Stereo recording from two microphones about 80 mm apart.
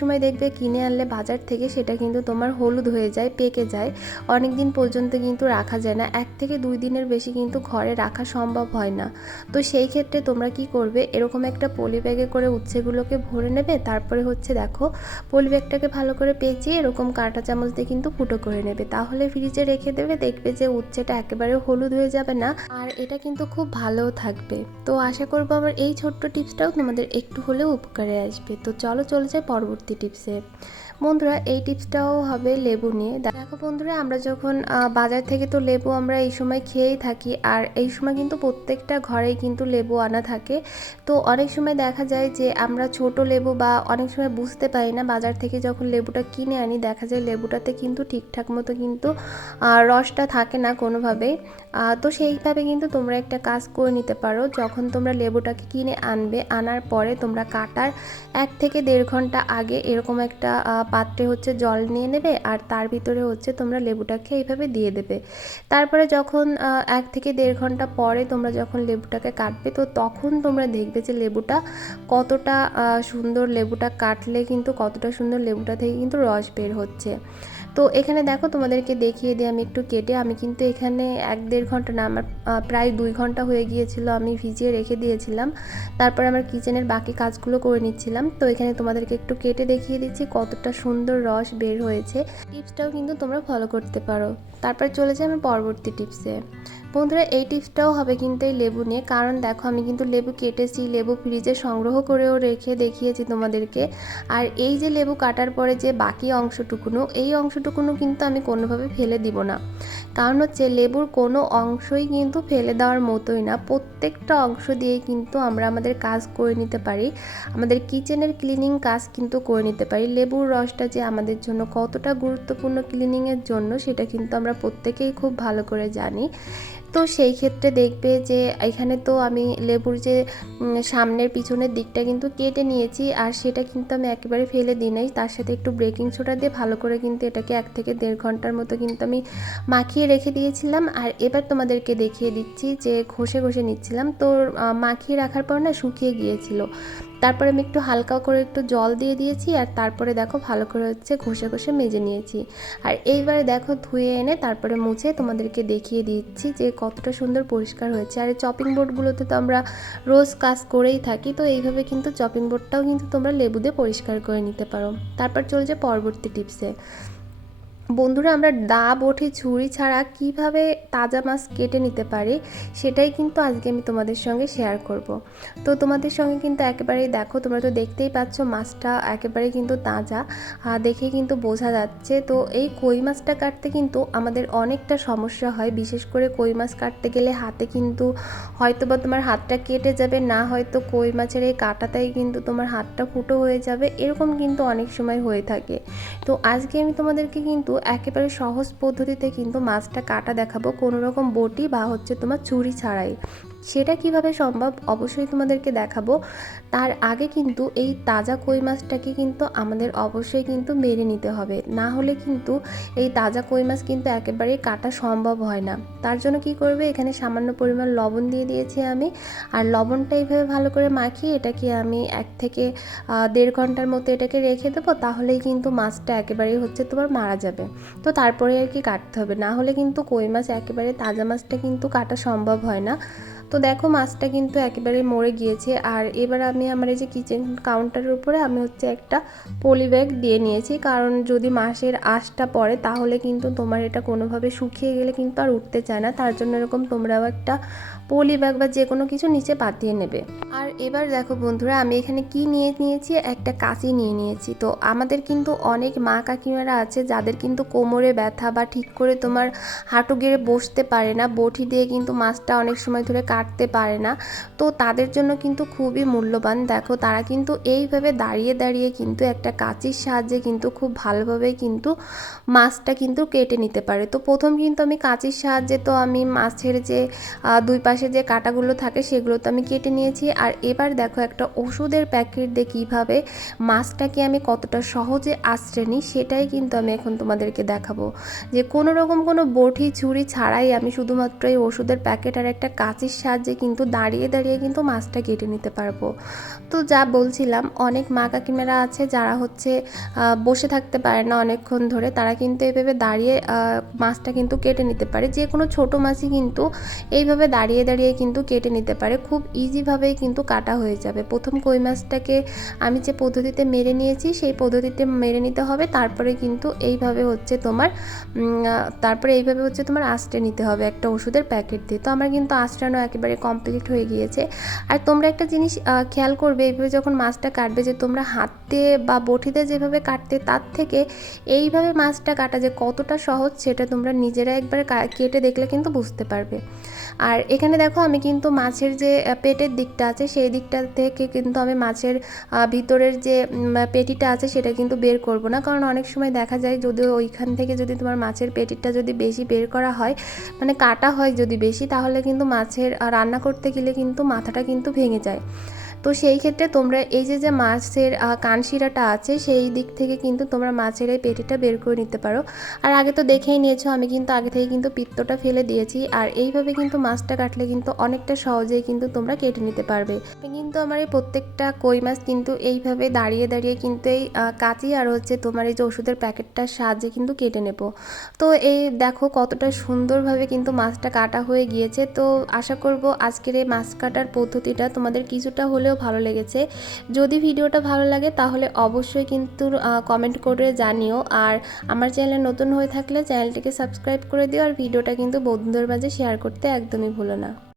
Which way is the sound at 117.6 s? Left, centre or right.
Right.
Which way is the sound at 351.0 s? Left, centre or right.
Right.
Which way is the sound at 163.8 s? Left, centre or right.
Right.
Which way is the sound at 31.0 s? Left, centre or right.
Right.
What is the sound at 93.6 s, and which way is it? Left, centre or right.
A woman's voice, right.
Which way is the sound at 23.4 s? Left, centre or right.
Right.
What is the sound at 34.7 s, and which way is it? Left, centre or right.
A woman's voice, right.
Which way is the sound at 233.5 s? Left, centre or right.
Right.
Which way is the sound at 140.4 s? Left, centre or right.
Right.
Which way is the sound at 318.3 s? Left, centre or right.
Right.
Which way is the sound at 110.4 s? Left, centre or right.
Right.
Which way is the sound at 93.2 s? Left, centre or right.
Right.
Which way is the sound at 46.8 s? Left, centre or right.
Right.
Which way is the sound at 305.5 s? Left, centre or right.
Right.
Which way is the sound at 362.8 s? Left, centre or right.
Right.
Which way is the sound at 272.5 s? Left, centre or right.
Right.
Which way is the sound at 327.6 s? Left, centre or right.
Right.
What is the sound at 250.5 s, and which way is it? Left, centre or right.
A woman's voice, right.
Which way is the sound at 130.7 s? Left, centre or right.
Right.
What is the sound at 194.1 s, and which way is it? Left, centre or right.
A woman's voice, right.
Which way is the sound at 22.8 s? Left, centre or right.
Right.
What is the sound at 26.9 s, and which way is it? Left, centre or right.
Speech, right.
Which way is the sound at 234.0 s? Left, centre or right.
Right.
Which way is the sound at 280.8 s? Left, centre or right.
Right.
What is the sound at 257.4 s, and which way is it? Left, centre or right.
A woman's voice, right.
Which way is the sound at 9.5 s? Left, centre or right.
Right.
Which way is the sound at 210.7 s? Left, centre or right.
Right.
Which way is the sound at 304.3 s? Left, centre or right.
Right.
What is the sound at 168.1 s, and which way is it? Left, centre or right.
A woman's voice, right.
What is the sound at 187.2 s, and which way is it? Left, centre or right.
A woman's voice, right.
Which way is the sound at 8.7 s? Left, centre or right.
Right.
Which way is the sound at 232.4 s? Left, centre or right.
Right.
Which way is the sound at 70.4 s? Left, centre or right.
Right.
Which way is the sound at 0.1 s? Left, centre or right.
Right.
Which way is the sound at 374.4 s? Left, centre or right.
Right.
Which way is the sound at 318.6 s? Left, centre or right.
Right.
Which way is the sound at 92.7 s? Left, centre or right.
Right.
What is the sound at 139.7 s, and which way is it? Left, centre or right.
A woman's voice, right.